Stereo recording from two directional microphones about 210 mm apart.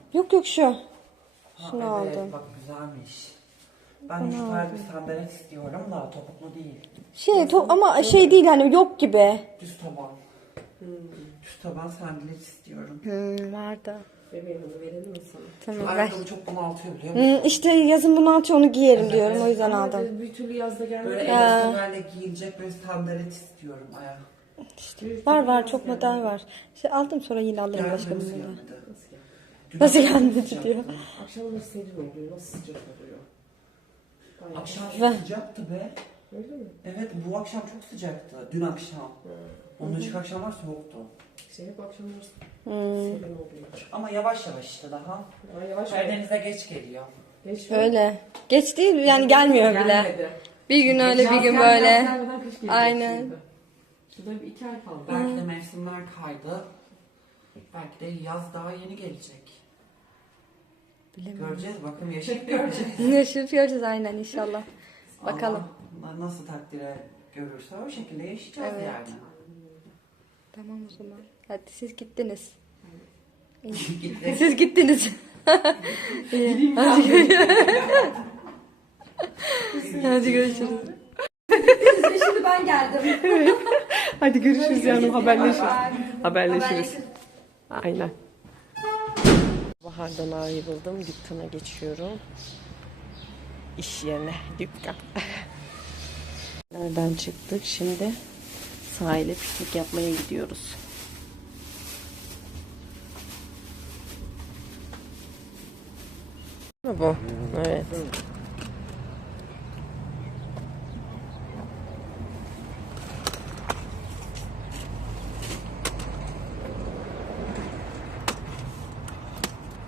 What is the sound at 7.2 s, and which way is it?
A woman's voice, 20° right (ahead or behind).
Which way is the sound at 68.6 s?
20° right (ahead or behind).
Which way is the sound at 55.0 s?
25° right (ahead or behind).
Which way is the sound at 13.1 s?
15° right (ahead or behind).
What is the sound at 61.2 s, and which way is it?
A woman's voice, 20° right (ahead or behind).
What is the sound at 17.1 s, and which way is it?
A woman's voice, 20° right (ahead or behind).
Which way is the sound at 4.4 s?
Centre (ahead or behind).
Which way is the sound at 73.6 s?
15° right (ahead or behind).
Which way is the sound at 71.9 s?
20° right (ahead or behind).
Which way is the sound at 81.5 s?
5° left (ahead or behind).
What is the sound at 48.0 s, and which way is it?
A woman's voice, 35° right (ahead or behind).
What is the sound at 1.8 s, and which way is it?
A woman's voice, 20° right (ahead or behind).